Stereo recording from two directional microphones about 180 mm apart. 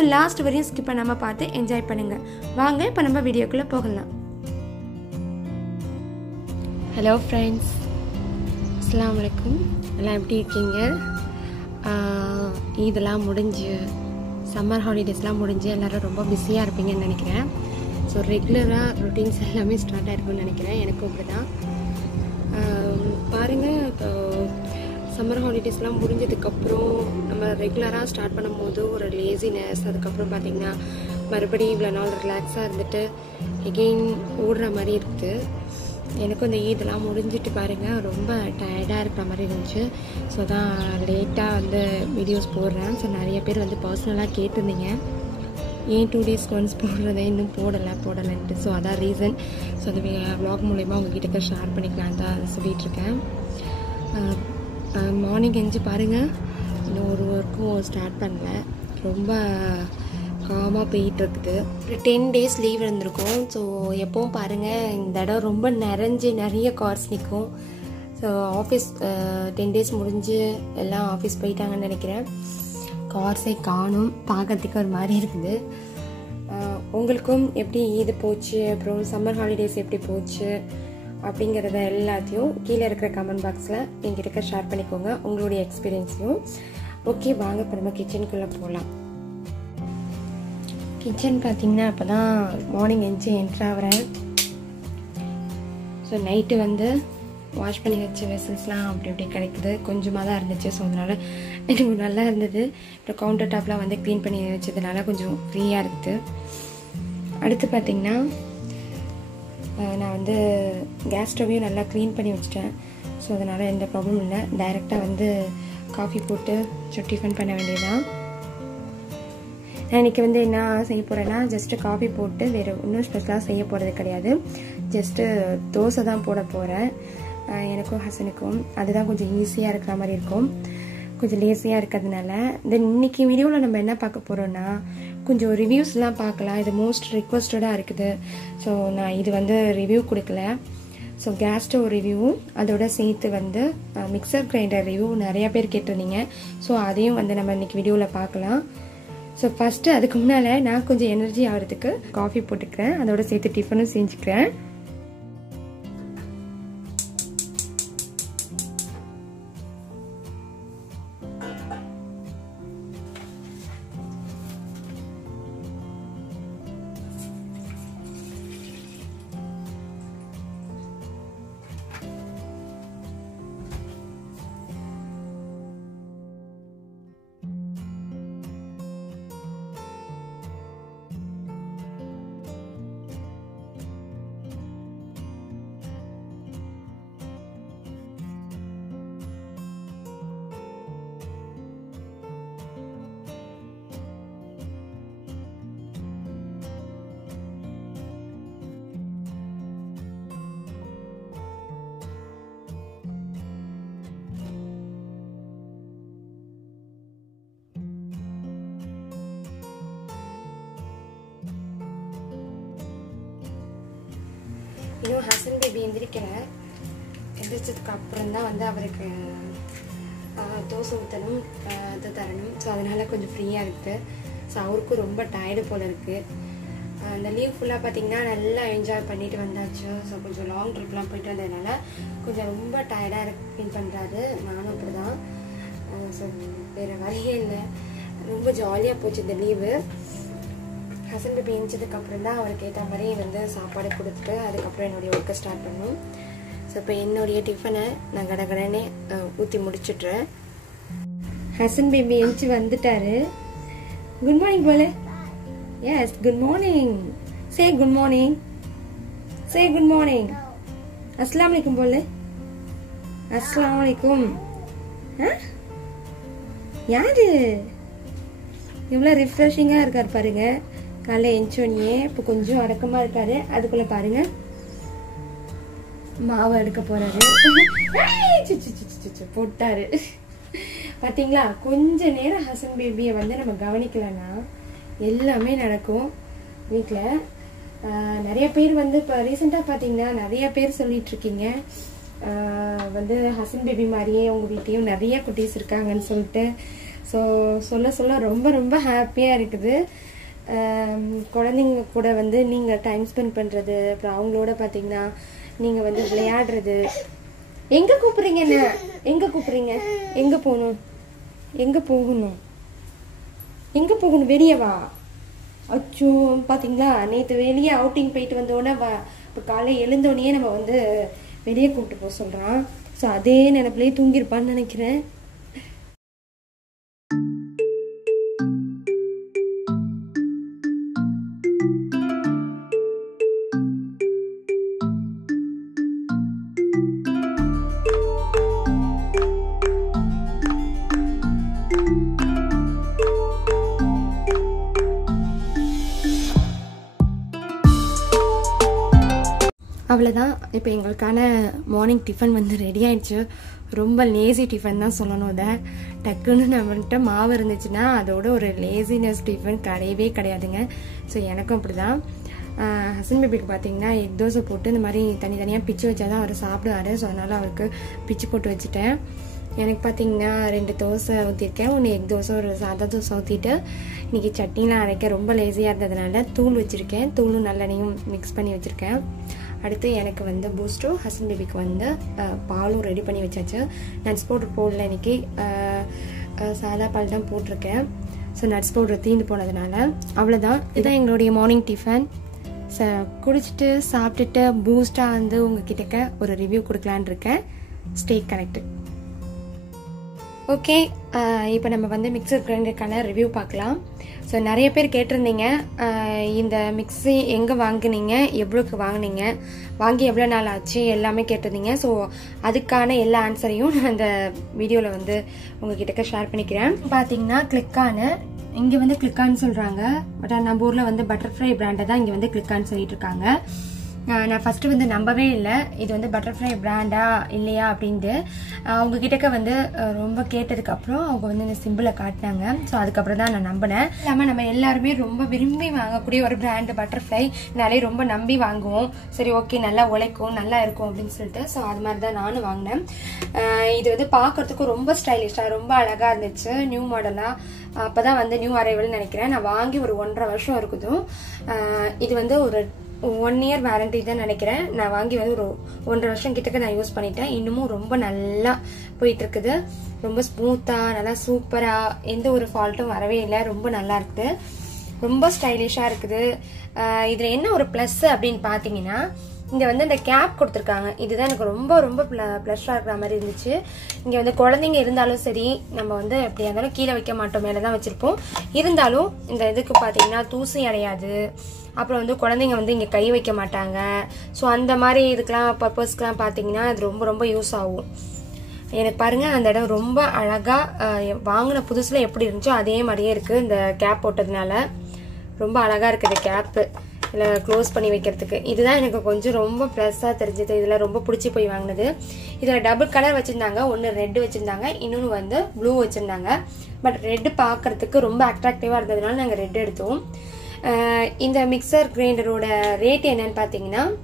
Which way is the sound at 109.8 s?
5° left (ahead or behind).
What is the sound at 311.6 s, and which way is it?
A woman's voice, 55° right (ahead or behind).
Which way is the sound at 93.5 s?
10° left (ahead or behind).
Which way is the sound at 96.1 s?
5° right (ahead or behind).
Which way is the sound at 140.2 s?
5° left (ahead or behind).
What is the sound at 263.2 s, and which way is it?
A woman's voice, 65° right (ahead or behind).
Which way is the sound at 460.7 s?
10° left (ahead or behind).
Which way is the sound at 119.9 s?
10° right (ahead or behind).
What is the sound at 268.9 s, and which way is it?
A woman's voice, 65° right (ahead or behind).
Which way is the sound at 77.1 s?
5° left (ahead or behind).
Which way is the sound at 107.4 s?
10° left (ahead or behind).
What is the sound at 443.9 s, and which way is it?
A woman's voice, 10° left (ahead or behind).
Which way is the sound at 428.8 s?
5° right (ahead or behind).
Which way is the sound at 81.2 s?
5° left (ahead or behind).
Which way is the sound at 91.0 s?
5° left (ahead or behind).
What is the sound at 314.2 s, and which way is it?
A woman's voice, 55° right (ahead or behind).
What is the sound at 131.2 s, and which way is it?
A woman's voice, 10° right (ahead or behind).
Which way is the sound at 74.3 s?
Centre (ahead or behind).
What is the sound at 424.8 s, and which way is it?
A woman's voice, centre (ahead or behind).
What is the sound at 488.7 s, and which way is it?
A woman's voice, centre (ahead or behind).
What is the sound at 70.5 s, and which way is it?
A woman's voice, 5° left (ahead or behind).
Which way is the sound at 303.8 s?
55° right (ahead or behind).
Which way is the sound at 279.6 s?
55° right (ahead or behind).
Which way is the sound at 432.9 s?
10° right (ahead or behind).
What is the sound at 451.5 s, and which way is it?
A woman's voice, 15° left (ahead or behind).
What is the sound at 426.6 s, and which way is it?
Speech, 5° right (ahead or behind).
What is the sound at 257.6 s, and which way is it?
A woman's voice, 60° right (ahead or behind).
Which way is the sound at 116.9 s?
5° right (ahead or behind).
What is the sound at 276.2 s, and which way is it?
A woman's voice, 60° right (ahead or behind).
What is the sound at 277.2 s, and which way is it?
Speech, centre (ahead or behind).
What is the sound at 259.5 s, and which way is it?
A woman's voice, 60° right (ahead or behind).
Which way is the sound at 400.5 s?
Centre (ahead or behind).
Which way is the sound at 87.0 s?
Centre (ahead or behind).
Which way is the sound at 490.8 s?
Centre (ahead or behind).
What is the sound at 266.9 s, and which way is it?
A woman's voice, 65° right (ahead or behind).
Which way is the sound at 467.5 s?
Centre (ahead or behind).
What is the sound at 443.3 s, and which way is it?
Child singing, 10° left (ahead or behind).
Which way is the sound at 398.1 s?
65° right (ahead or behind).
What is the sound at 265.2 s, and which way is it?
A woman's voice, 65° right (ahead or behind).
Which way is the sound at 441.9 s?
5° left (ahead or behind).